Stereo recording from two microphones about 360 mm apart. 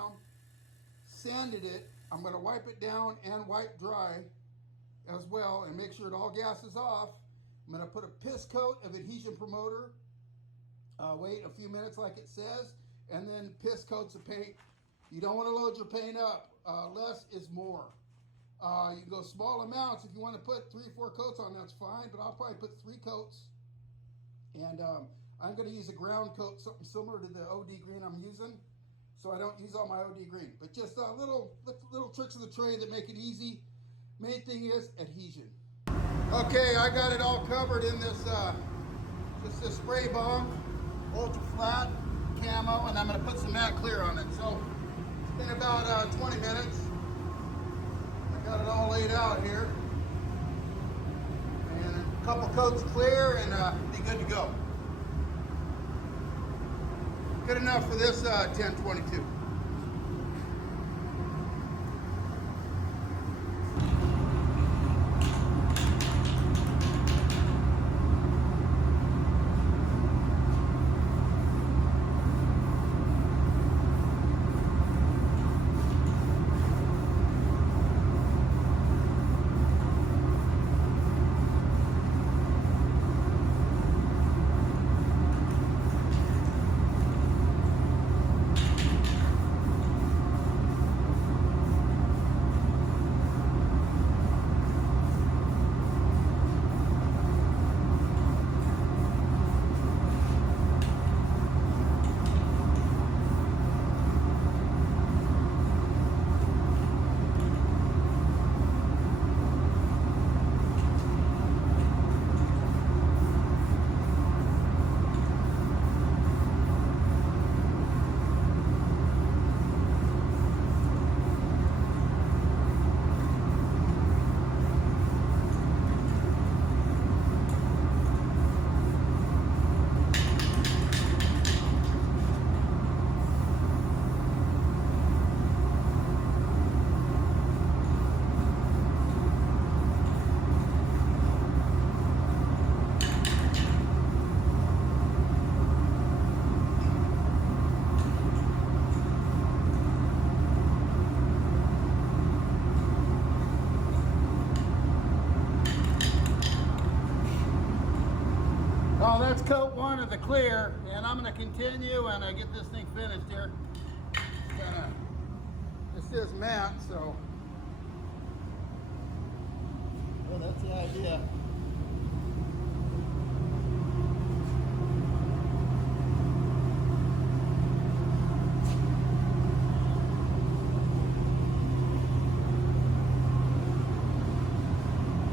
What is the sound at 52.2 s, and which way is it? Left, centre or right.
Speech, centre.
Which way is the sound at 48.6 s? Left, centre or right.
Centre.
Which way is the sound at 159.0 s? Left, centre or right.
Centre.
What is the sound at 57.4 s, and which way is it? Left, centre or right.
Speech, centre.